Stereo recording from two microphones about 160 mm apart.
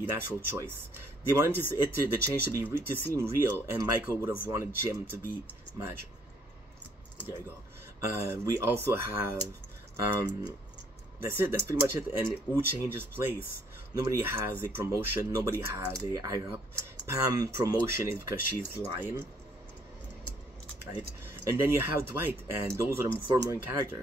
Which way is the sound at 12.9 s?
15° right (ahead or behind).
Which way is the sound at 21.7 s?
15° right (ahead or behind).